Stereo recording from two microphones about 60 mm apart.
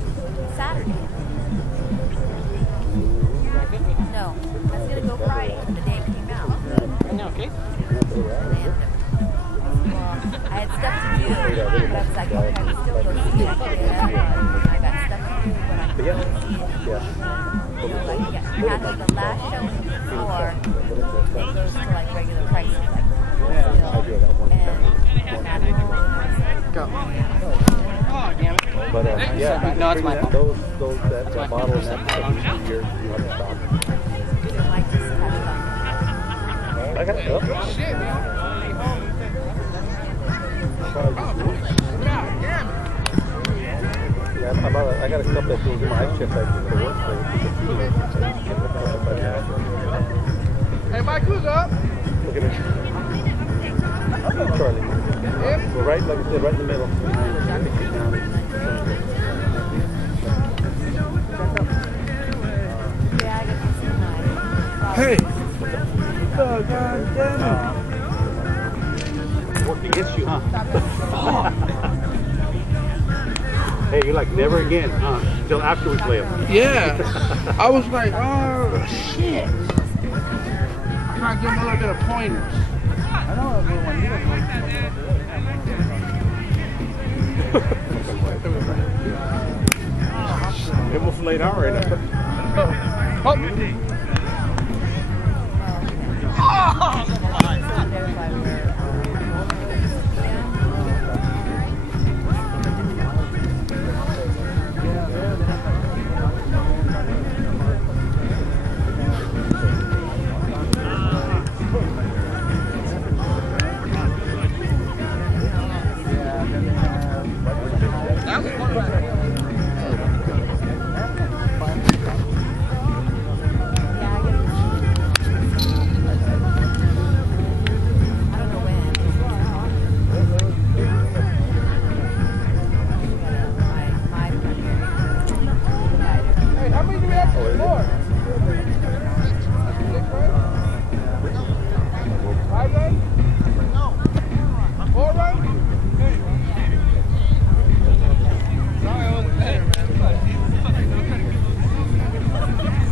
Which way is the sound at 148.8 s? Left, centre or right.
Right.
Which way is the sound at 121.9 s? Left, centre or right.
Centre.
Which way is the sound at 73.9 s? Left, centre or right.
Right.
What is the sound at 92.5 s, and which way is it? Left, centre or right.
Vehicle, right.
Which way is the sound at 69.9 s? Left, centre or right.
Right.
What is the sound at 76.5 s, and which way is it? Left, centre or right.
Speech, centre.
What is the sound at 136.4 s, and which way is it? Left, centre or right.
Music, left.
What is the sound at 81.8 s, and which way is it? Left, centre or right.
Speech, centre.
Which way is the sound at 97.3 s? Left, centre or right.
Centre.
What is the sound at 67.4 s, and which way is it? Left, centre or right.
Speech, left.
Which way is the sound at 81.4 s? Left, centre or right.
Right.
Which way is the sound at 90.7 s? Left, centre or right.
Left.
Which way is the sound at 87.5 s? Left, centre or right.
Left.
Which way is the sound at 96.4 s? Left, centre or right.
Centre.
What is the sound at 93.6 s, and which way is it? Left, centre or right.
Music, right.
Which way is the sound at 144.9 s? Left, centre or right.
Centre.